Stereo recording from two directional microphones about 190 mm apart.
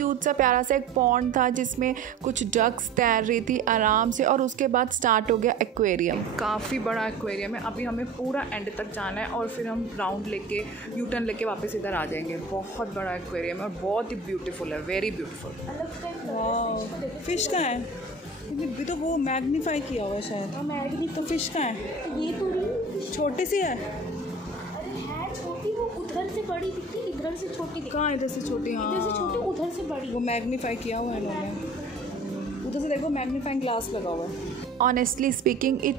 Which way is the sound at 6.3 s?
Centre (ahead or behind).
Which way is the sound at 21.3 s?
35° left (ahead or behind).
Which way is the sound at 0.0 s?
45° right (ahead or behind).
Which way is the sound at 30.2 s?
35° left (ahead or behind).